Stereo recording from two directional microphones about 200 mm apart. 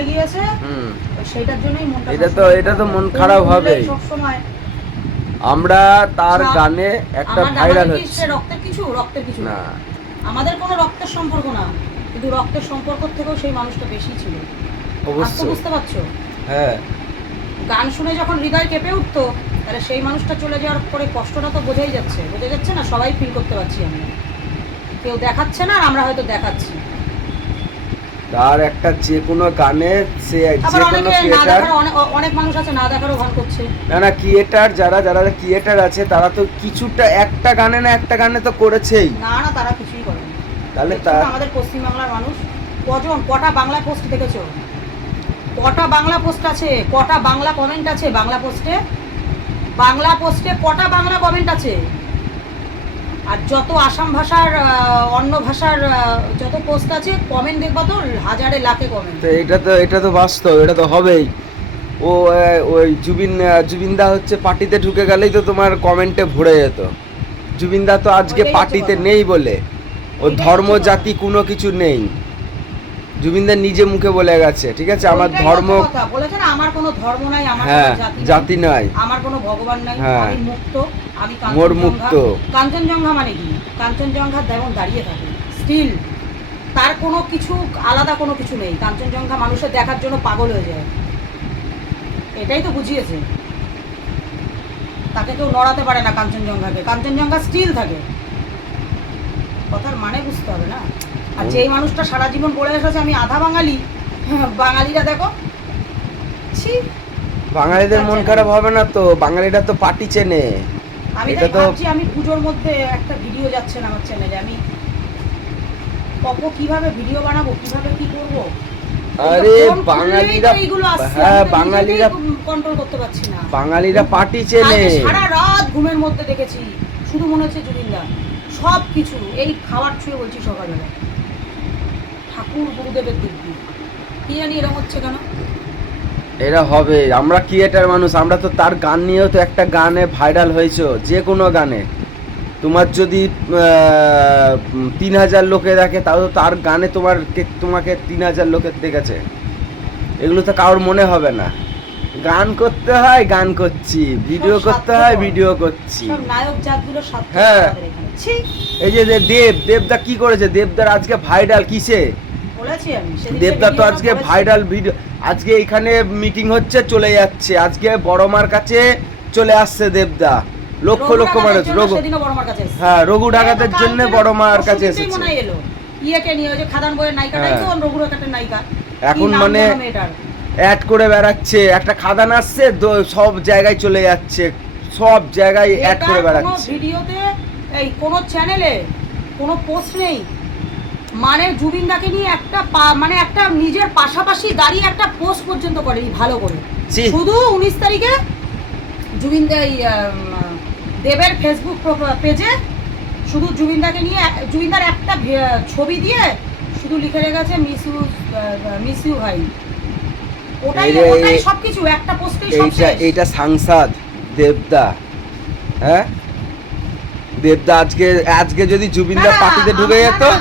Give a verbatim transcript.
গিয়েছে সেটার জন্যই মনটা এটা তো এটা তো মন খারাপ হবে সব সময়। আমরা তার গানে একটা ভাইরাল হচ্ছে রক্তের কিছু রক্তের কিছু না, আমাদের কোনো রক্তের সম্পর্ক না, কিন্তু রক্তের সম্পর্ক থেকেও সেই মানুষটা বেশি ছিল। অবশ্যই বুঝতে পারছো? হ্যাঁ, গান শুনে যখন হৃদয় কেঁপে উঠতো তাহলে সেই মানুষটা চলে যাওয়ার পরে কষ্টটা তো বোঝাই যাচ্ছে, বোঝা যাচ্ছে না? সবাই ফিল করতে পারছি আমরা, কেউ দেখাচ্ছে না আর আমরা হয়তো দেখাচ্ছি। তার একটা যে কোনো গানে সে যে কোনো ক্রিয়েটার, অনেক মানুষ আছে না দেখারও গান করছে। না না ক্রিয়েটার যারা যারা ক্রিয়েটার আছে তারা তো কিছুটা একটা গানে না একটা গানে তো করেছেই। না না তারা কিছুই করে না। তাহলে তার আমাদের পশ্চিম বাংলার মানুষ কজন কটা বাংলা পোস্ট দেখেছো? কটা বাংলা পোস্ট আছে? কটা বাংলা কমেন্ট আছে বাংলা পোস্টে? বাংলা পোস্টে কটা বাংলা কমেন্ট আছে? আর যত আসাম ভাষার অন্য ভাষার যত পোস্ট আছে কমেন্ট দেখবা তো হাজারে লাখে কমেন্ট। তো এটা তো এটা তো বাস্তব, এটা তো হবেই। ও ওই জুবিন জুবিনদা হচ্ছে পার্টিতে ঢুকে গেলেই তো তোমার কমেন্টে ভরে যেত। জুবিনদা তো আজকে পার্টিতে নেই বলে, ও ধর্ম জাতি কোনো কিছু নেই। জুবিনদা নিজে মুখে বলে গেছে, ঠিক আছে, আমার ধর্ম বলেছে না, আমার কোনো ধর্ম নাই, আমার কোনো জাতি নাই, আমার কোনো ভগবান নাই, আমি মুক্ত, আমি মুক্ত। কাঞ্চনজঙ্ঘা মানে কি? কাঞ্চনজঙ্ঘা যেমন দাঁড়িয়ে থাকে স্টিল, তার কোনো কিছু আলাদা কোনো কিছু নেই। কাঞ্চনজঙ্ঘা মানুষের দেখার জন্য পাগল হয়ে যায়, এটাই তো বুঝিয়েছে। তাকে কেউ নড়াতে পারে না কাঞ্চনজঙ্ঘাকে, কাঞ্চনজঙ্ঘা স্টিল থাকে। কথার মানে বুঝতে হবে না। আর যেই মানুষটা সারা জীবন বলে এসেছে আমি আধা বাঙালি, বাঙালিরা দেখো ছি, বাঙালিদের মন খারাপ হবে না তো? বাঙালিরা তো পার্টি চেনে। আমি তো ভাবছি আমি পুজোর মধ্যে একটা ভিডিও যাচ্ছে না আমার চ্যানেলে, আমি কত কিভাবে ভিডিও বানাবো, কিভাবে কি করব। আরে বাঙালিরা হ্যাঁ বাঙালিরা কন্ট্রোল করতে পারছি না। বাঙালিরা পার্টি চেনে। সারা রাত ঘুমের মধ্যে দেখেছি, শুধু মনে হচ্ছে জুবিনদা সব কিছু। এই খাবার ছুঁয়ে বলছি সকালবেলা ঠাকুর গুরুদেবের দিক দিয়ে কি জানি এরকম হচ্ছে কেন? এরা হবে, আমরা ক্রিয়েটার মানুষ, আমরা তো তার গান নিয়েও তো একটা গানে ভাইরাল হয়েছে। যে কোনো গানে তোমার যদি তিন হাজার লোকে দেখে তাও তো তার গানে তোমার তোমাকে তিন হাজার লোকের দেখেছে, এগুলো তো কারোর মনে হবে না। গান করতে হয় গান করছি, ভিডিও করতে হয় ভিডিও করছি। নায়ক জাতগুলো হ্যাঁ, এই যে দেব দেবদা কি করেছে? দেবদার আজকে ভাইরাল কিসে? দেবদা তো আজকে ভাইরাল ভিডিও, আজকে এখানে মিটিং হচ্ছে চলে যাচ্ছে, আজকে বড় মার কাছে চলে আসছে দেবদা, লক্ষ লক্ষ মানুষ। রঘু হ্যাঁ রঘু ডাকাতের জন্য বড় মার কাছে এসেছে। এখন মানে অ্যাড করে বেড়াচ্ছে, একটা খাদান আসছে সব জায়গায় চলে যাচ্ছে, সব জায়গায় অ্যাড করে বেড়াচ্ছে। ভিডিওতে এই কোন চ্যানেলে কোনো পোস্ট নেই, মানে জুবিনদাকে নিয়ে একটা মানে একটা নিজের পাশাপাশি দাঁড়িয়ে একটা পোস্ট পর্যন্ত করেনি ভালো করে। শুধু উনিশ তারিখে জুবিনদা দেবের ফেসবুক পেজে শুধু জুবিনদাকে নিয়ে জুবিনদার একটা ছবি দিয়ে শুধু লিখে রেখেছে মিস ইউ মিস ইউ ভাই। ওটাই ওটাই সবকিছু, একটা পোস্টেই সব শেষ। এইটা সাংসদ দেবদা, হ্যাঁ দেবদা আজকে আজকে যদি জুবিনদা পার্টিতে ঢুকে যেত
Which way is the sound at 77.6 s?
5° right (ahead or behind).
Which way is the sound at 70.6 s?
5° right (ahead or behind).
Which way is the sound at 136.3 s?
10° right (ahead or behind).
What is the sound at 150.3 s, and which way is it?
Speech, 10° right (ahead or behind).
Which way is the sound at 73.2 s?
5° right (ahead or behind).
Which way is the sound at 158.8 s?
15° right (ahead or behind).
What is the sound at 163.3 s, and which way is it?
A man's voice, 10° right (ahead or behind).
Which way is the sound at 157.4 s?
20° right (ahead or behind).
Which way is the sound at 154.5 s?
10° right (ahead or behind).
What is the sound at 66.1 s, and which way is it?
A man's voice, 5° right (ahead or behind).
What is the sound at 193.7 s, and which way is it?
A woman's voice, 15° left (ahead or behind).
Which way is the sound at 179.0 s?
10° right (ahead or behind).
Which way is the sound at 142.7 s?
10° right (ahead or behind).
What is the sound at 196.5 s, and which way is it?
Speech, 5° right (ahead or behind).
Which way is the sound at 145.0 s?
10° right (ahead or behind).